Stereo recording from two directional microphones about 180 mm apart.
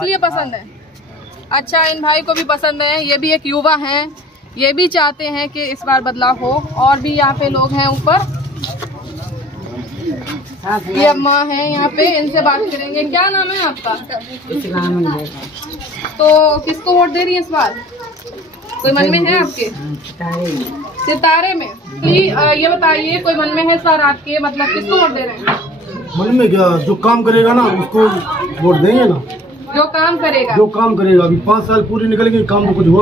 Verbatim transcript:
लिए पसंद है। अच्छा, इन भाई को भी पसंद है, ये भी एक युवा हैं, ये भी चाहते हैं कि इस बार बदलाव हो। और भी यहाँ पे लोग हैं ऊपर, ये अम्मा है यहाँ पे, इनसे बात करेंगे। क्या नाम है आपका? तो किसको वोट दे रही है इस बार? कोई मन में है आपके? सितारे में। ये बताइए, कोई मन में है इस बार आपके, मतलब किसको वोट दे रहे हैं? मन में क्या, जो काम करेगा ना उसको वोट देंगे ना। जो काम करेगा जो काम करेगा अभी पाँच साल पूरी निकलेंगे, काम तो कुछ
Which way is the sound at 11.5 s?
50° left (ahead or behind).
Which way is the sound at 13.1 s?
25° left (ahead or behind).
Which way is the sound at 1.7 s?
30° left (ahead or behind).